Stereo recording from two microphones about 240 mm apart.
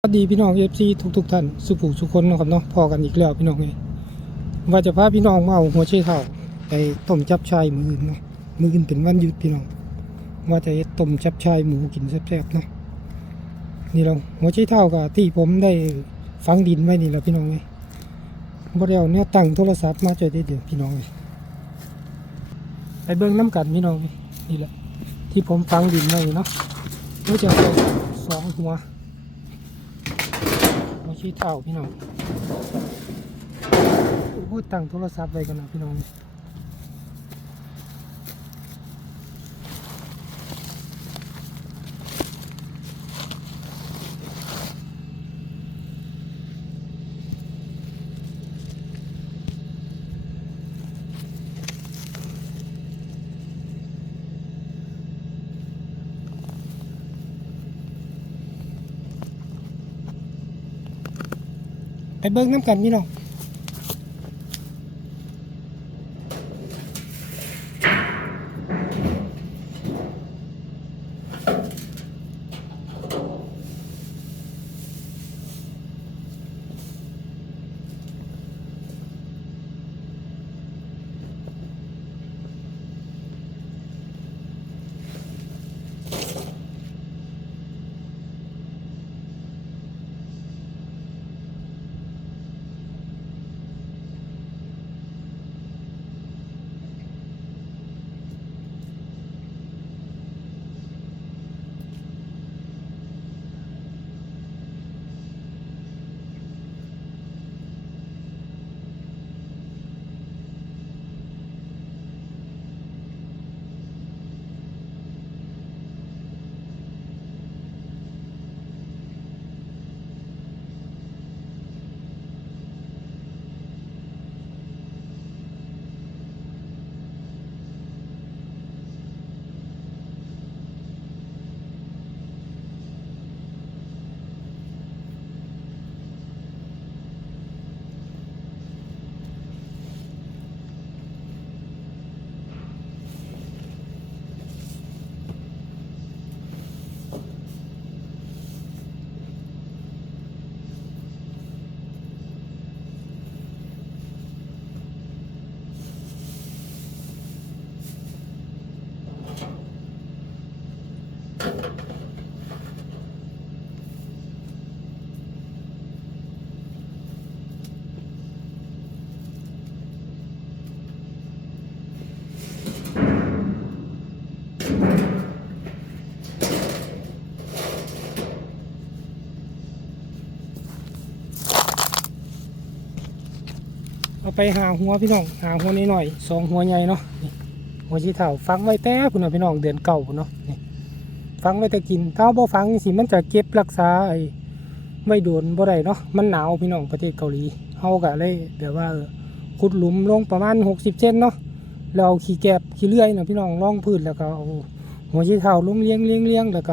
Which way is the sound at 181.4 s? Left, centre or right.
Left.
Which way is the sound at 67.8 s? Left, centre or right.
Right.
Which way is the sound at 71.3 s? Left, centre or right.
Right.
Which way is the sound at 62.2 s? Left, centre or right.
Right.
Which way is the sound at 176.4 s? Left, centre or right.
Right.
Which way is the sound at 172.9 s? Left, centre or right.
Right.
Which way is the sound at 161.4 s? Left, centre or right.
Right.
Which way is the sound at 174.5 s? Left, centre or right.
Right.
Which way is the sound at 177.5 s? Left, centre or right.
Right.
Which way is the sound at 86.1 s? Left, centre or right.
Right.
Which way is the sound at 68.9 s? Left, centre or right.
Right.